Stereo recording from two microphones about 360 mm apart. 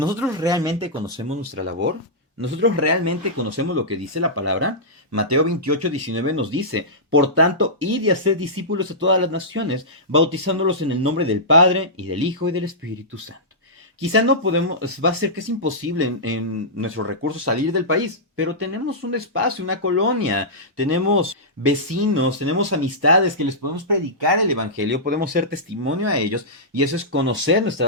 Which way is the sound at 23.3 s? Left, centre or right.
Right.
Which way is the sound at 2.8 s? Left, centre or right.
Right.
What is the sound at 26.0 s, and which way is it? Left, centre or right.
Speech, right.